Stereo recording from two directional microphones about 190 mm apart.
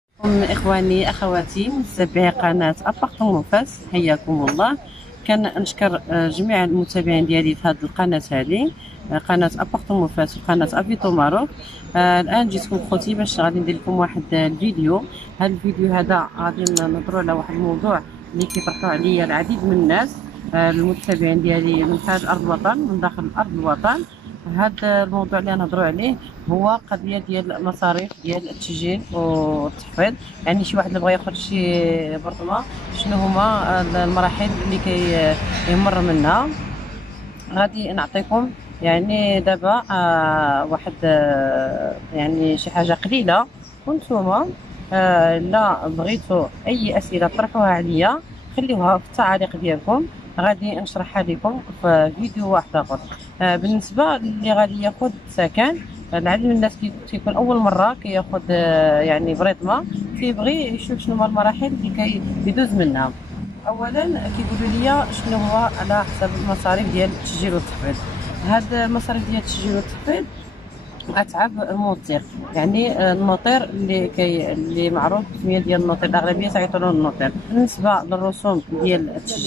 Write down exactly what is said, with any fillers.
إخواني أخواتي متابعي قناة أبارتمون فاس، حياكم الله. كنشكر جميع المتابعين ديالي في هذه القناة، هذه قناة أبارتمون فاس وقناة افيتو ماروك. آه الآن جيتكم خوتي باش غادي ندير لكم واحد الفيديو. هذا الفيديو هذا غادي نهضروا على واحد الموضوع اللي كيطرحوا عليا العديد من الناس، آه المتابعين ديالي من خارج أرض الوطن من داخل أرض الوطن. هذا الموضوع اللي نهضروا عليه هو قضيه ديال المصاريف ديال التسجيل والتحفيظ. يعني شي واحد اللي بغى ياخذ شي برطمان، شنو هما المراحل اللي كيمر منها. غادي نعطيكم يعني دابا آه واحد آه يعني شي حاجه قليله، وانتم آه لا بغيتوا اي اسئله طرحوها عليا خليوها في التعاليق ديالكم، غادي نشرحها لكم في فيديو واحد اخر. آه بالنسبه اللي غادي ياخذ سكن، العديد من الناس كيكون اول مره كياخذ آه يعني بريطمان، كيبغي يشوف شنو هما المراحل اللي كيدوز منها. اولا كيقولوا لي شنو هو على حسب المصاريف ديال التسجيل والتحفيظ. هاد المصاريف ديال التسجيل والتحفيظ اتعب الموطير، يعني النوطير اللي كي اللي معروف بسميه ديال النوطير، الاغلبيه تعيطوا له النوطير. بالنسبه للرسوم ديال التسجيل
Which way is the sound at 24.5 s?
20° right (ahead or behind).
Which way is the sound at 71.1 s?
20° left (ahead or behind).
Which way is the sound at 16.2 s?
5° right (ahead or behind).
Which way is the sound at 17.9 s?
Centre (ahead or behind).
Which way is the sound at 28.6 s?
5° left (ahead or behind).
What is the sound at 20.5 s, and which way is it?
Speech, 15° right (ahead or behind).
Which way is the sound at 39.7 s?
5° left (ahead or behind).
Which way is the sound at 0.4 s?
5° left (ahead or behind).